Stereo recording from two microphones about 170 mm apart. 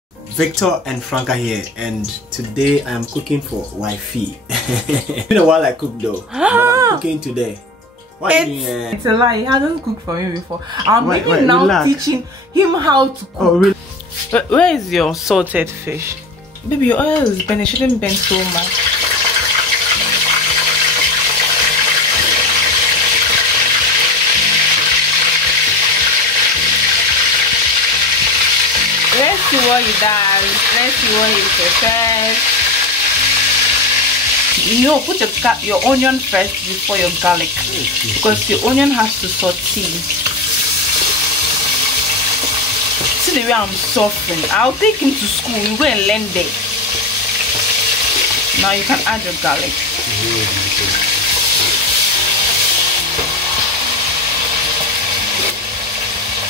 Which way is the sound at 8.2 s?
5° right (ahead or behind).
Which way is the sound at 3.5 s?
25° right (ahead or behind).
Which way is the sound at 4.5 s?
5° right (ahead or behind).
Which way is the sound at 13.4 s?
Centre (ahead or behind).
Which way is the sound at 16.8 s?
10° left (ahead or behind).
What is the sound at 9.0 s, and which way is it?
A woman's voice, 25° right (ahead or behind).